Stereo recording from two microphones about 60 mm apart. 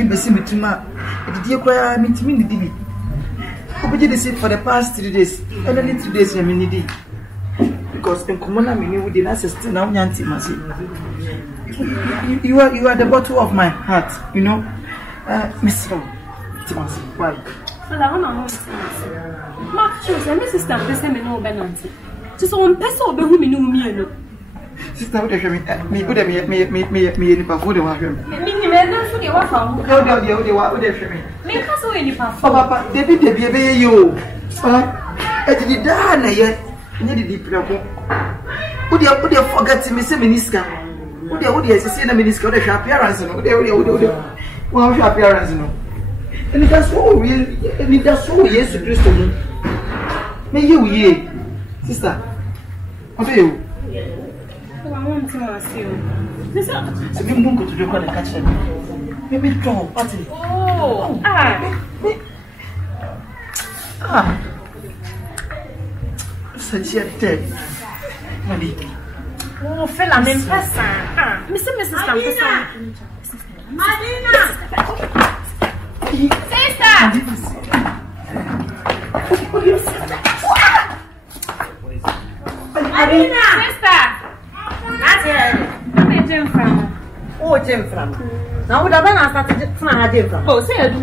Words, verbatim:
besi mituma edie kwa mitimi ni dibi obeje dey say for the past three days and then two days ya me need because in common me we dey assist na unyanti masi you are you are the bottle of my heart, you know. Uh Mister Timothy, why? Well, I want to Mark shows my sister person me no benanti. So one person obe hu me no me no. Sister, what you me put me me me me me ni pa fo de wa hwem. Me ni me na fo de wa fa mu. Yo de yo de wa de hwe me. Me ka so ni pa fo. Papa, debi debi ebe yo. Ah, e di da na ye. Ni di di preko. Wo de wo de forget me say meniska. Wo de wo de say na meniska wo de hwa appearance no. Wo de wo de wo de wo hwa appearance no. And that's what really and that's what yes Christ no. Me you ye. Sister. Obe you. I want to ask you. Sister, so me mungo to go na catch them. Me me draw party. Oh. Ah. Ah. Such a dead. Money. Oh, fella me passa. Ah. Me say me sister passa. Madina. Sister. Madina. Sister. Oh, Jim from. Now, would have been asked to try Jim from. Oh, say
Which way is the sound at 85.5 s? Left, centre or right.
Centre.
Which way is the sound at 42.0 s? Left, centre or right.
Left.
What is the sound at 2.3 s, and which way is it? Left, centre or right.
Speech, left.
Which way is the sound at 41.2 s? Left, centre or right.
Left.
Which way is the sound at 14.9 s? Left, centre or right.
Centre.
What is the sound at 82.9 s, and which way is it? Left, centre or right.
Children playing, left.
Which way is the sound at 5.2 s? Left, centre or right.
Left.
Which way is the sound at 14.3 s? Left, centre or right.
Left.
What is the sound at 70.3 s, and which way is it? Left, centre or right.
A woman's voice, centre.